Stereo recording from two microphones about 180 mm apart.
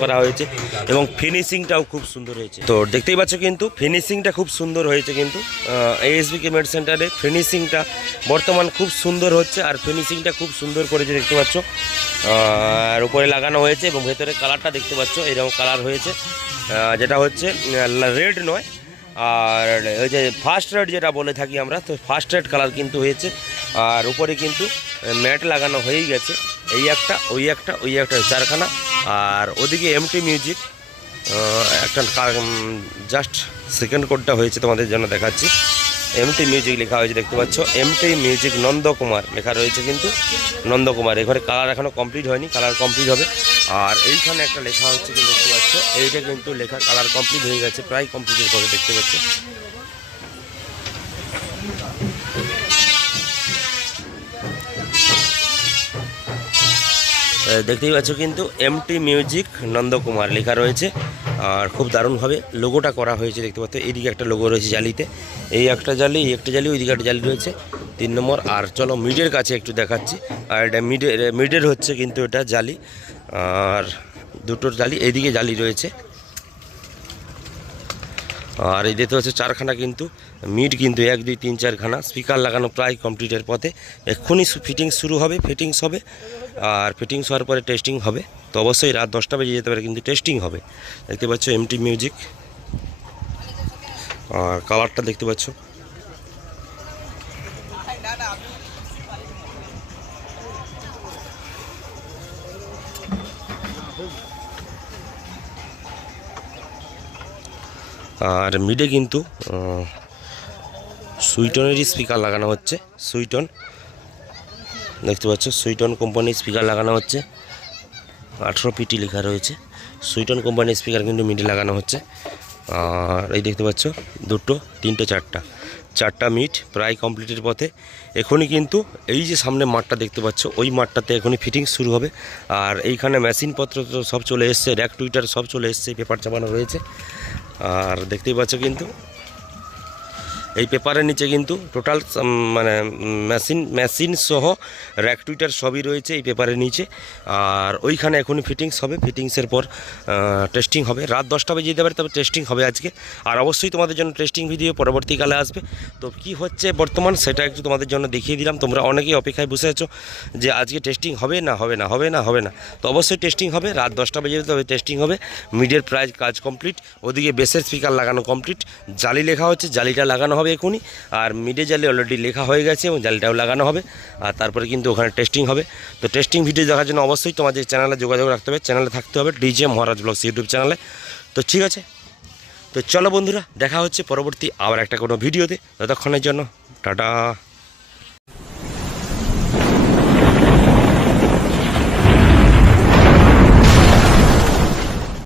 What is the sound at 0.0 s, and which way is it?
Speech, 5° right (ahead or behind).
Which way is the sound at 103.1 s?
40° right (ahead or behind).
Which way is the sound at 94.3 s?
Centre (ahead or behind).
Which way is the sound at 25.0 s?
Centre (ahead or behind).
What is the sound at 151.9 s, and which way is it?
Speech, 5° right (ahead or behind).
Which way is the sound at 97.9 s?
60° right (ahead or behind).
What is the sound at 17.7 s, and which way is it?
Speech, 15° left (ahead or behind).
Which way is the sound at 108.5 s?
5° left (ahead or behind).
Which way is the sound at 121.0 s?
15° left (ahead or behind).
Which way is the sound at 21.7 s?
Centre (ahead or behind).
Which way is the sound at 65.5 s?
10° right (ahead or behind).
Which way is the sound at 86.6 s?
Centre (ahead or behind).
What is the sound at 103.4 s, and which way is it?
Music, 50° right (ahead or behind).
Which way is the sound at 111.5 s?
15° left (ahead or behind).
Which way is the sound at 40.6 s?
Centre (ahead or behind).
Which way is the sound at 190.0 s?
Centre (ahead or behind).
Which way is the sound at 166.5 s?
10° left (ahead or behind).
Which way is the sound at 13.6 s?
10° left (ahead or behind).